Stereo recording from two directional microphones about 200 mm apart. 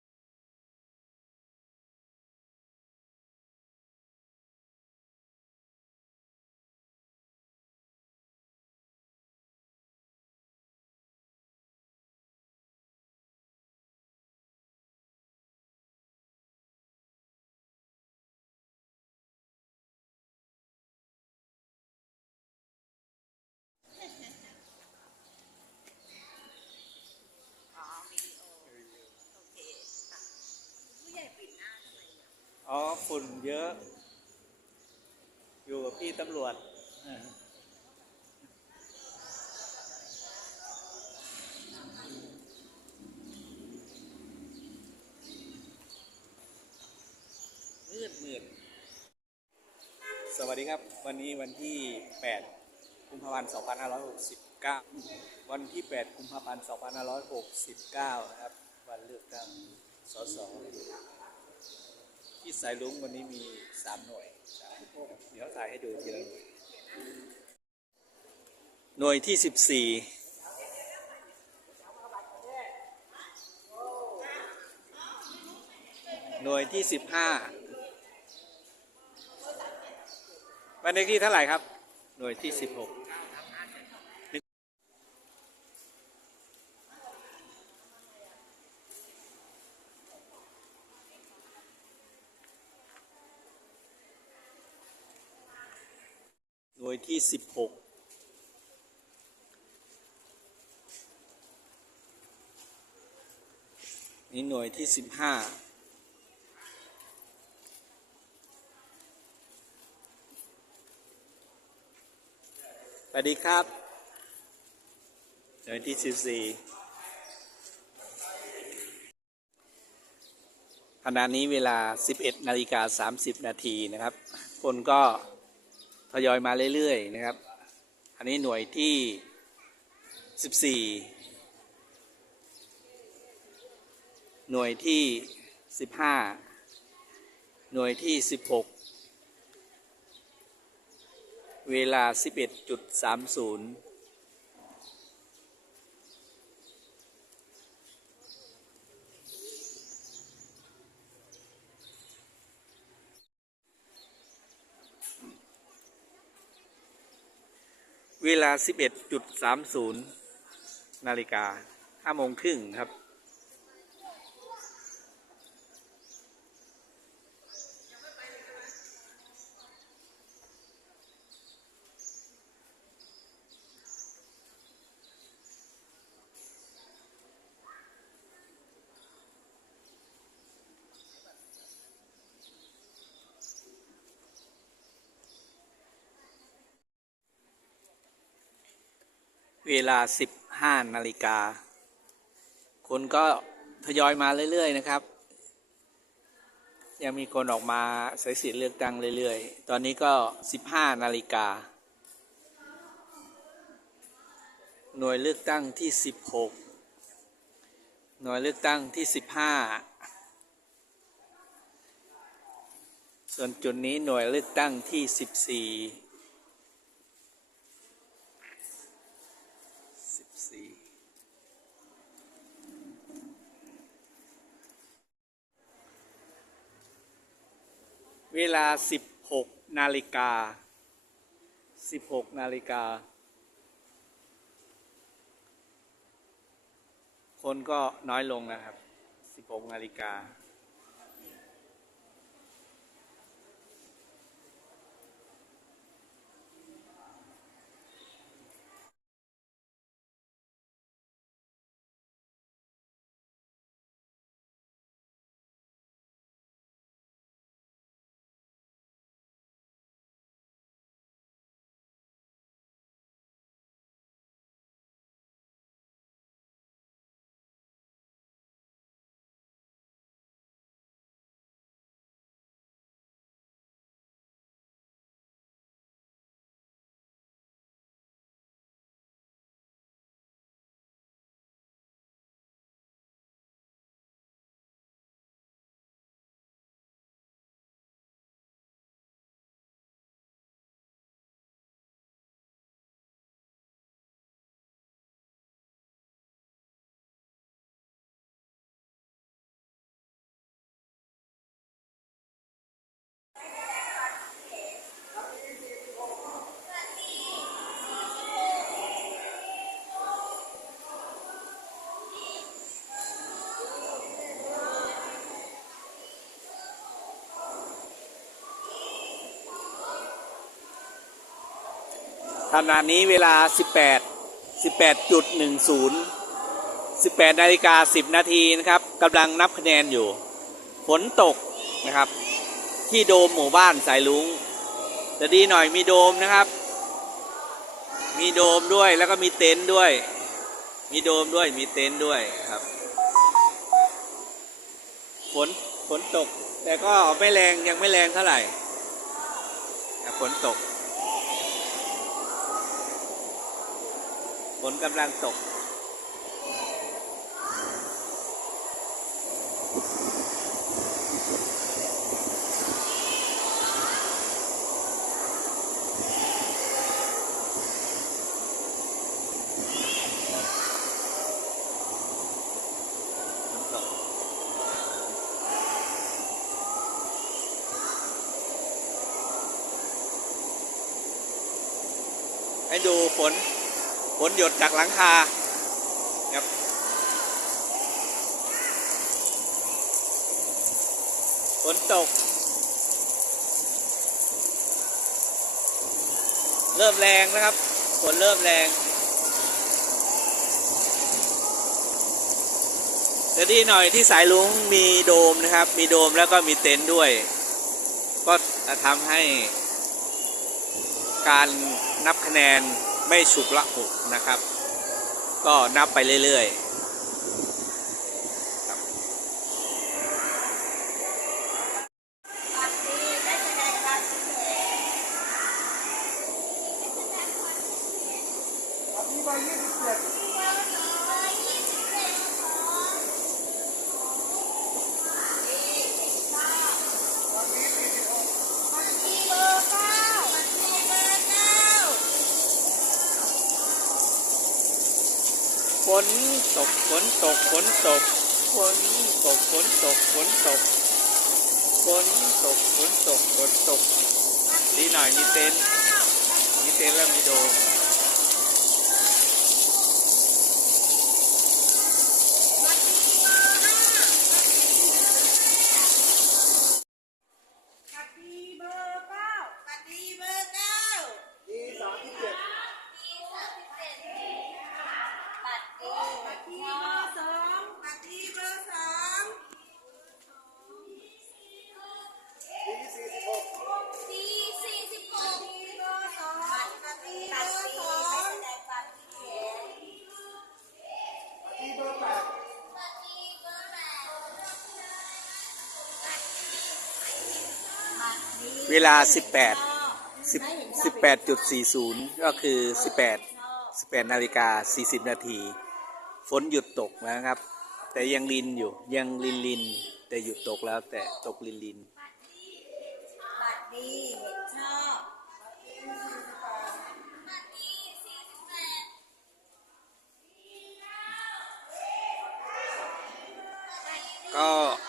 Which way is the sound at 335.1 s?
Centre (ahead or behind).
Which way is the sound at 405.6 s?
5° right (ahead or behind).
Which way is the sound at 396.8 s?
Centre (ahead or behind).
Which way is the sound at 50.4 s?
Centre (ahead or behind).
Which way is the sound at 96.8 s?
Centre (ahead or behind).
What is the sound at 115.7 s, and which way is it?
Speech, centre (ahead or behind).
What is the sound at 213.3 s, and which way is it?
Speech, centre (ahead or behind).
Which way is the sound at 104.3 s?
5° right (ahead or behind).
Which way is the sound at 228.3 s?
5° left (ahead or behind).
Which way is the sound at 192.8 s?
5° right (ahead or behind).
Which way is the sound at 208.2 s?
Centre (ahead or behind).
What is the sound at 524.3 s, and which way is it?
A man's voice, centre (ahead or behind).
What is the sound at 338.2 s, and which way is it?
Speech, centre (ahead or behind).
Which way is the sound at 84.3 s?
15° left (ahead or behind).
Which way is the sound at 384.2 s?
Centre (ahead or behind).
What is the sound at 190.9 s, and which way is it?
Speech, 5° right (ahead or behind).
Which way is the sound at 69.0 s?
5° right (ahead or behind).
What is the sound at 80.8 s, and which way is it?
A man's voice, 5° left (ahead or behind).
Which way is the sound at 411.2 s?
Centre (ahead or behind).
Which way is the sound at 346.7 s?
20° right (ahead or behind).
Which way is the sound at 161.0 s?
5° right (ahead or behind).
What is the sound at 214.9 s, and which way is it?
Speech, 5° right (ahead or behind).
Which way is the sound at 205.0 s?
10° right (ahead or behind).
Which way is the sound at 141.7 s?
Centre (ahead or behind).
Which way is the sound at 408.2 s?
Centre (ahead or behind).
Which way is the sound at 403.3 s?
5° right (ahead or behind).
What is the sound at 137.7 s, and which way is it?
Speech, centre (ahead or behind).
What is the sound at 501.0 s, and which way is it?
A man's voice, 10° left (ahead or behind).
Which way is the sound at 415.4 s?
10° right (ahead or behind).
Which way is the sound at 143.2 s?
10° right (ahead or behind).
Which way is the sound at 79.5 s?
30° right (ahead or behind).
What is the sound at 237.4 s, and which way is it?
Speech, 5° left (ahead or behind).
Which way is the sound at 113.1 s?
20° left (ahead or behind).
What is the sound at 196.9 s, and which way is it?
Speech, centre (ahead or behind).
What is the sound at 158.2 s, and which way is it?
A man's voice, centre (ahead or behind).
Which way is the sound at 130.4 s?
Centre (ahead or behind).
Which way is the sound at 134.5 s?
Centre (ahead or behind).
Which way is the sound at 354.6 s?
5° left (ahead or behind).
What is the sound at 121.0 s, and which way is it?
Speech, centre (ahead or behind).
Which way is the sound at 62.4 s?
5° left (ahead or behind).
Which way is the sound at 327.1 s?
Centre (ahead or behind).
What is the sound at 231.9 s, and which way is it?
Speech, 10° right (ahead or behind).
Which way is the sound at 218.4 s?
Centre (ahead or behind).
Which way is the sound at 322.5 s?
5° left (ahead or behind).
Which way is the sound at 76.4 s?
5° left (ahead or behind).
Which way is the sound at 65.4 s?
Centre (ahead or behind).